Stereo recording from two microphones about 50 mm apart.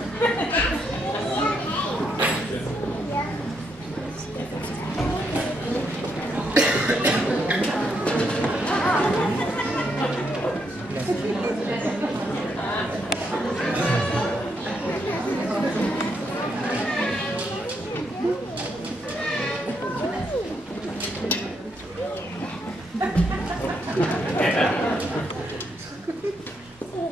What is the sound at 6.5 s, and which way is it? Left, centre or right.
Cough, centre.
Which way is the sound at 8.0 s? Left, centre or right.
Left.